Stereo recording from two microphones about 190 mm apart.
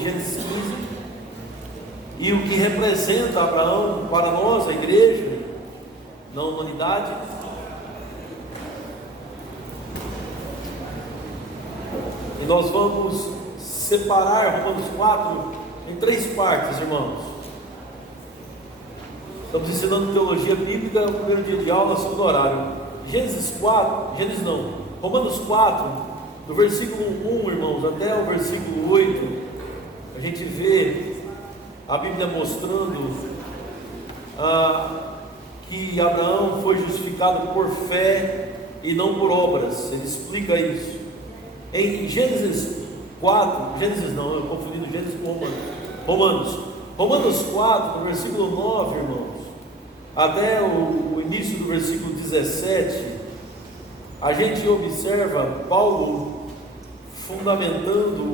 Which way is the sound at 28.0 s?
20° left (ahead or behind).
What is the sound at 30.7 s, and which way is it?
A man's voice, 20° left (ahead or behind).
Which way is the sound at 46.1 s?
20° left (ahead or behind).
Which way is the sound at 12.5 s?
20° left (ahead or behind).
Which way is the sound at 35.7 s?
20° left (ahead or behind).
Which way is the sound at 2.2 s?
20° left (ahead or behind).